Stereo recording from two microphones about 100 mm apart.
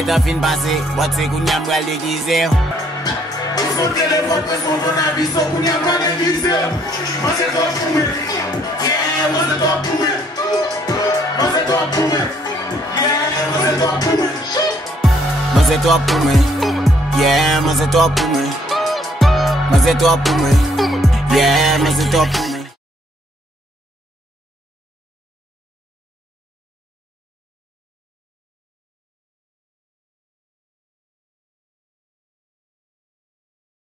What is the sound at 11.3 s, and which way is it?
Music, 40° left (ahead or behind).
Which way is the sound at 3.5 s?
40° left (ahead or behind).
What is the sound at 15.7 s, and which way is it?
Music, centre (ahead or behind).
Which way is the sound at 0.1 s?
Centre (ahead or behind).